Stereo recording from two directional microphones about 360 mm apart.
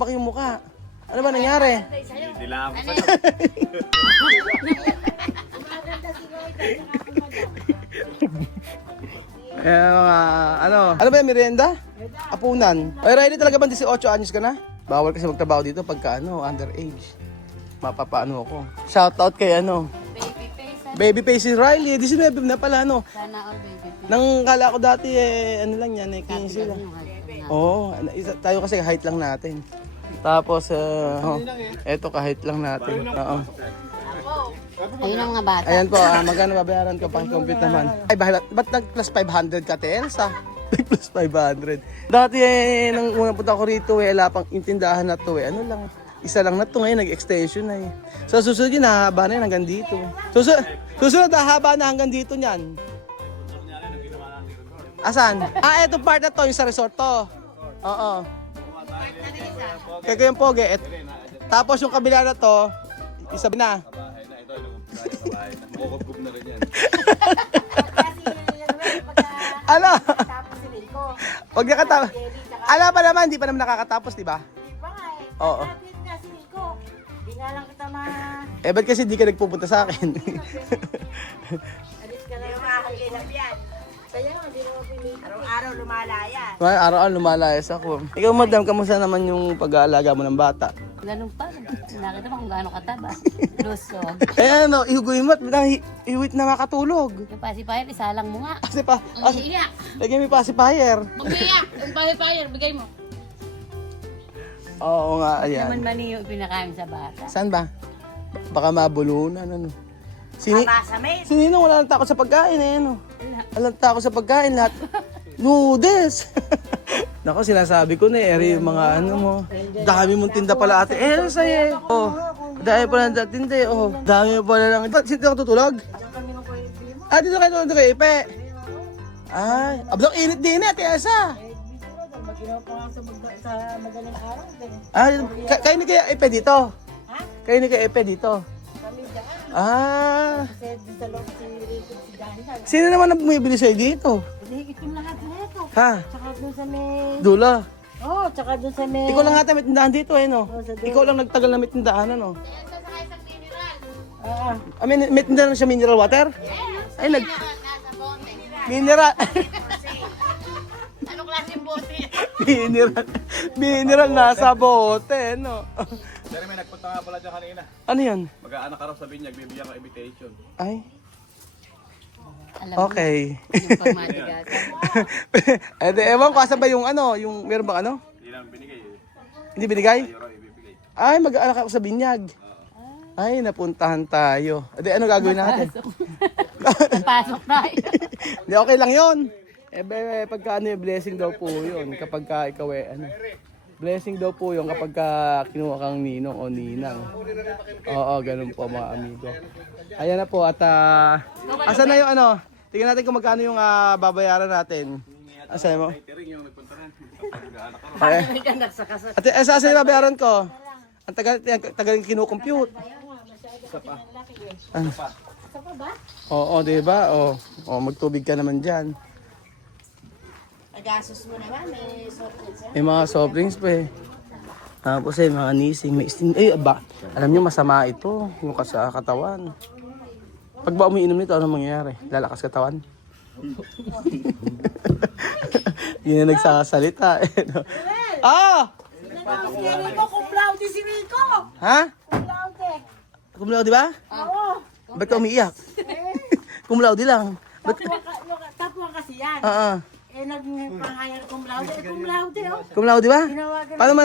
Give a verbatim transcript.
Pak yung mukha. Ano ba nangyari? Hindi lang ako sa'yo. Eh, mga, ano? Ano ba yung merienda? Apunan. Ay, Riley, talaga ba eighteen anyos ka na? Bawal kasi magtrabaho dito pagka, ano, underage. Mapapaano ako. Shoutout kay, ano? Baby face. Baby face si Riley. nineteen na pala, ano? Sana all baby face. Nang kala ko dati, eh, ano lang yan, eh, fifteen lang. Oo, oh, tayo kasi height lang natin. Tapos, uh, oh, eto kahit lang natin. Oo. Ayun ang mga bata. Ayan po, uh, magkano babayaran ko pang compute naman. Ay, ba't nag-plus five hundred ka, Telsa? Plus five hundred. Dati eh, nang unang punta ko rito, eh, wala pang intindahan na to eh. Ano lang, isa lang na to ngayon, nag-extension na eh. So, susunod yun, hahaba na yun hanggang dito. Susunod, susunod, hahaba na hanggang dito niyan. Asan? Ah, eto part na to, yung sa resort to. Oo. Kaya ko yung pogi. Et, tapos yung kabila na to, isabi na. Ito, makukubkub na rin yan. Ano? Pag nakatapos. Ala pa naman, hindi pa naman nakakatapos, di ba? Hindi pa nga eh. Oo. Hindi nga lang kita ma... Eh, ba't kasi di ka nagpupunta sa akin? Alis ka na yung makakalilap yan. Kaya nga, hindi naman pinito. Araw-araw lumalayas. Araw-araw lumalayas ako. Ikaw, madam, kamusta naman yung pag-aalaga mo ng bata? Ganun pa. Nakita mo kung gaano kataba. Lusog. Eh ano, ihuguin mo at ihuwit na makatulog. Yung pacifier, isalang mo nga. Kasi pa... Umiiyak. Lagyan mo yung pacifier. Umiiyak. Yung pacifier, bigay mo. Oo nga, ayan. Naman mani yung pinakain sa bata. Saan ba? Baka mabulunan, ano. Sini Sinino, wala lang takot sa pagkain eh, ano. Wala lang takot sa pagkain, lahat. Noodles! Nako, sinasabi ko na eh, yung mga ano mo. Dami mong tinda pala ate. Eh, sa'yo eh. Oh, dahil pala ng tinda eh. Oh, dami mo pala lang. Sino ka tutulog? Ah, dito kayo tulog kay Ipe. Ay, abdok init din eh, kaya sa. Sa madaling araw. Ah, kayo ni kaya Ipe dito? Ha? Kayo ni kaya Ipe dito? Kami dyan. Ah. Sino naman ang bumibili sa'yo dito? Higit yung lahat na ito. Ha? Tsaka dun sa may... Dula? Oo, oh, tsaka dun sa may... Ikaw lang nga may tindahan dito eh, no? Oh, ikaw lang nagtagal na may tindahan, ano? Ayan sa sakay sa mineral. Ah. Ah, may, may tindahan na siya mineral water? Yes. Ay, nag... Nasa bote. Mineral. Anong klaseng bote? Mineral. Mineral nasa bote, no? Pero may nagpunta nga pala dyan kanina. Ano yan? Mag-aanak ka raw sa binyag, bibigyan ka invitation. Ay. Alam okay. Yung pagmatigasan. Eh, ewan ko, asan ba yung ano, yung meron bang ano? Hindi lang binigay eh. Hindi binigay? Ay, mag-aalak ako sa binyag. Uh-huh. Ay, napuntahan tayo. Eh, ano gagawin natin? Napasok tayo. Hindi, okay lang yun. Eh, pagka ano yung blessing daw po yun. Kapag ka ikaw eh, ano. Blessing daw po yung kapag ka kinuha kang ninong o ninang. Oo, ganun po mga amigo. Ayan na po at uh, asan na yung ano? Tingnan natin kung magkano yung uh, babayaran natin. Asan mo? Ay, ate, asa asan yung babayaran ko? Ang tagal, tagal yung kinukompute. Isa pa. Ano? Isa pa ba? Oo, diba? O, o, magtubig ka naman dyan. Agasos mo naman, may soft drinks yan? May mga soft drinks pa eh. Tapos eh, mga nising, may istin. Eh, ba? Alam nyo, masama ito, yung sa katawan. Pag ba umiinom nito, ano mangyayari? Lalakas katawan? Yun na nagsasalita eh. No? Ah! Si Rico, kumplauti si Rico! Ha? Kumplauti. Kumplauti ba? Oo. Ba't ka umiiyak? Kumplauti lang. Tapwa kasi yan. Oo. Eh, nag-pang-hire cum laude. Cum laude, oh. Cum laude ba? Paano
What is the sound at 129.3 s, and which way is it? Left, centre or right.
Speech, centre.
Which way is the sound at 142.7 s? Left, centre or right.
Centre.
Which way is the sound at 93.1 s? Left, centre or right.
Centre.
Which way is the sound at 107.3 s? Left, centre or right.
Centre.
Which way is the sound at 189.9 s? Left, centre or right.
Centre.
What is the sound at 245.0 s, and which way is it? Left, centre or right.
A man's voice, centre.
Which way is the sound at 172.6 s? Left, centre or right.
Centre.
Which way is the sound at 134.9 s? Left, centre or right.
Centre.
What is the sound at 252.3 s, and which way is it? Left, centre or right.
A man's voice, centre.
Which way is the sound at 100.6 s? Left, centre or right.
Left.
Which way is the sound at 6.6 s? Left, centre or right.
Left.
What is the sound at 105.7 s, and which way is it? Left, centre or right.
A woman's voice, right.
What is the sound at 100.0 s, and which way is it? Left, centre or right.
Speech, centre.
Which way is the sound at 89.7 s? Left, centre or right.
Left.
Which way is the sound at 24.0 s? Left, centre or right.
Centre.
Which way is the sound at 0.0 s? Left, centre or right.
Centre.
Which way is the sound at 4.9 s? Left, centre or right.
Left.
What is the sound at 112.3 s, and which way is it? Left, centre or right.
Speech, left.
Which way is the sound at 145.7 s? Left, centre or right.
Centre.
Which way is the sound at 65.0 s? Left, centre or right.
Centre.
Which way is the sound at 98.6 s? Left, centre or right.
Centre.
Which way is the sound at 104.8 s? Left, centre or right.
Centre.